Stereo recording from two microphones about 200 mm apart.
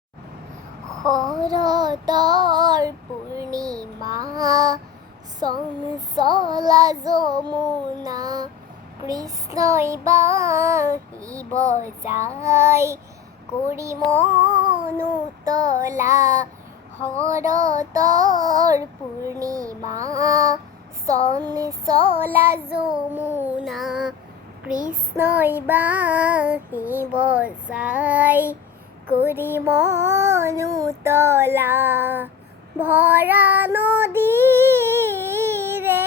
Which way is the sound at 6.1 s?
20° right (ahead or behind).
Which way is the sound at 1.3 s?
20° right (ahead or behind).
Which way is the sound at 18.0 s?
20° right (ahead or behind).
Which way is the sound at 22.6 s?
5° right (ahead or behind).